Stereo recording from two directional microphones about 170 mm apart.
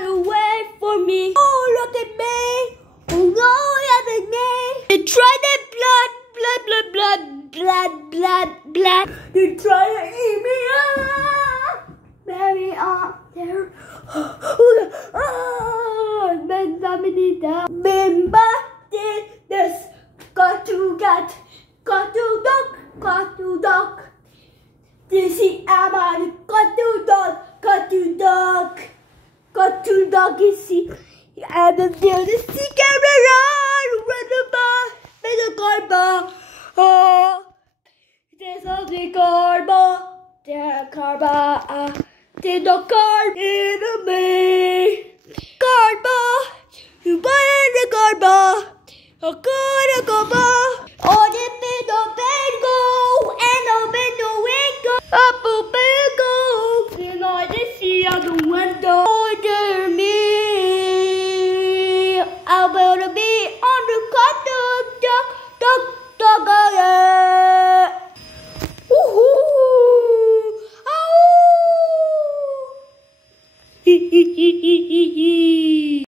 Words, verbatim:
Wait for me. Oh, look at me. Oh, no, look at me. They try to blood, blood, blood, blood, blood, blood, blood. They try to eat me up. Baby, up there. Oh, men dominate. Remember this. Got to get, got to duck, got to duck. This is Emma. Got to duck, got to duck. Got to dog is see and then there's the sea camera run about with a carbo. Oh, there's a the carbo, the carbo, there's the carb in me. Carbo, you buy the carbo, a good carbo. Oh, the middle bingo and the middle wingo, up a bingo. You know the sea out the window. Hee hee hee hee hee.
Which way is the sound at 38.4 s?
15° left (ahead or behind).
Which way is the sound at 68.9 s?
10° left (ahead or behind).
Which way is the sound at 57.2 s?
35° left (ahead or behind).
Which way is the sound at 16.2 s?
10° left (ahead or behind).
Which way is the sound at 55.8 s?
25° left (ahead or behind).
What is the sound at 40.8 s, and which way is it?
Child singing, 20° left (ahead or behind).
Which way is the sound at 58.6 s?
20° left (ahead or behind).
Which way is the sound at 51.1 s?
10° left (ahead or behind).